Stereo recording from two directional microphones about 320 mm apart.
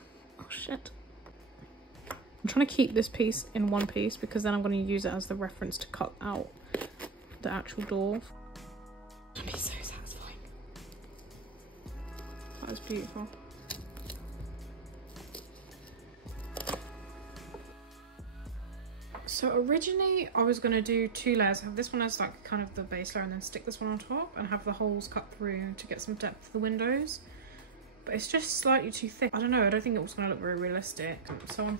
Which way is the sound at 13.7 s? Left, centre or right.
Centre.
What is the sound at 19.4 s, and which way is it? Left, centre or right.
Speech, right.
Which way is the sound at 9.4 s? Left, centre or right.
Centre.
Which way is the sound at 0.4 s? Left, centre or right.
Centre.